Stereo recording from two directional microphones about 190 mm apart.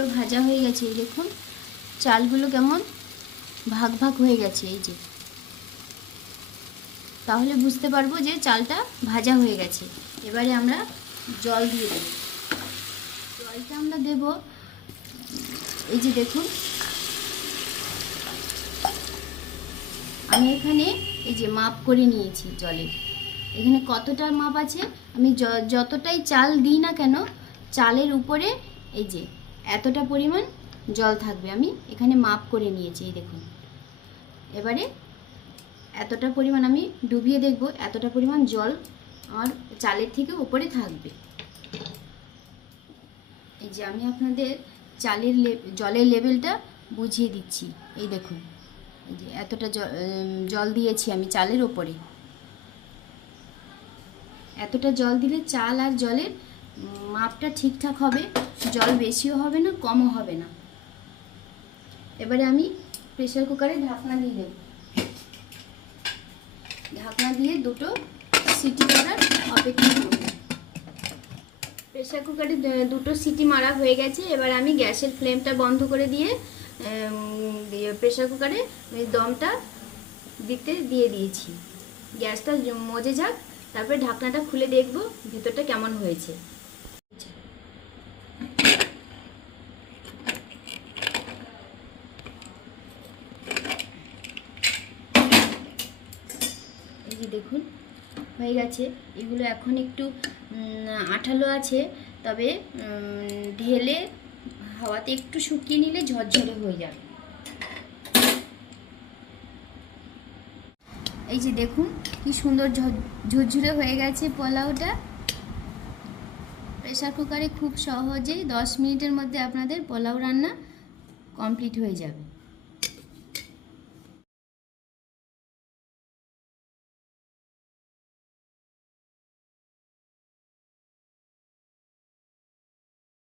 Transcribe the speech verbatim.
ভাজা হয়ে গেছে। এই দেখুন চালগুলো কেমন ভাগ ভাগ হয়ে গেছে, এই যে, তাহলে বুঝতে পারবো যে চালটা ভাজা হয়ে গেছে। এবারে আমরা জল দিয়ে দেব। জলটা আমরা দেব, এই যে দেখুন আমি এখানে এই যে মাপ করে নিয়েছি জলের। এখানে কতটা মাপ আছে, আমি যতটাই চাল দিই না কেন চালের উপরে এই যে এতটা পরিমাণ জল থাকবে, আমি এখানে মাপ করে নিয়েছি। এই দেখুন এবারে এতটা পরিমাণ আমি ডুবিয়ে দেখব, এতটা পরিমাণ জল আমার চালের থেকে উপরে থাকবে। এই যে আমি আপনাদের চালের জলের লেভেলটা বুঝিয়ে দিচ্ছি। এই দেখুন এই যে এতটা জল দিয়েছি আমি চালের ওপরে। এতটা জল দিলে চাল আর জলের মাপটা ঠিকঠাক হবে, জল বেশিও হবে না কমও হবে না। এবারে আমি প্রেসার কুকারে ঢাকনা দিয়ে দেব। ঢাকনা দিয়ে দুটো সিটি মারার অপেক্ষা করব। প্রেসার কুকারে দুটো সিটি মারা হয়ে গেছে। এবার আমি গ্যাসের ফ্লেমটা বন্ধ করে দিয়ে প্রেসার কুকারে আমি দমটা দিতে দিয়ে দিয়েছি। গ্যাসটা মজে যাক, তারপরে ঢাকনাটা খুলে দেখব ভিতরটা কেমন হয়েছে। এই যে দেখুন হয়ে গেছে। এগুলো এখন একটু আঠালো আছে, তবে ঢেলে হাওয়াতে একটু শুকিয়ে নিলে ঝরঝরে হয়ে যাবে। এই যে দেখুন কি সুন্দর ঝরঝরে হয়ে গেছে পোলাওটা। প্রেসার কুকারে খুব সহজেই দশ মিনিটের মধ্যে আপনাদের পোলাও রান্না কমপ্লিট হয়ে যাবে।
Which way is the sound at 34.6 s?
60° left (ahead or behind).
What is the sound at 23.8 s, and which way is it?
A woman's voice, 60° left (ahead or behind).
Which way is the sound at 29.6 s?
65° left (ahead or behind).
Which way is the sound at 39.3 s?
50° left (ahead or behind).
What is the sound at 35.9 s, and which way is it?
A woman's voice, 65° left (ahead or behind).